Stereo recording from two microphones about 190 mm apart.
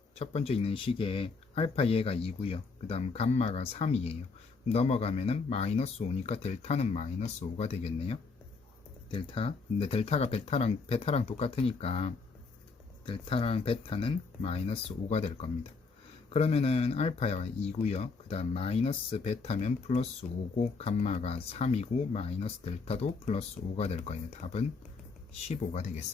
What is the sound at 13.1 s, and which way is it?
Speech, 30° left (ahead or behind).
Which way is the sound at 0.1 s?
30° left (ahead or behind).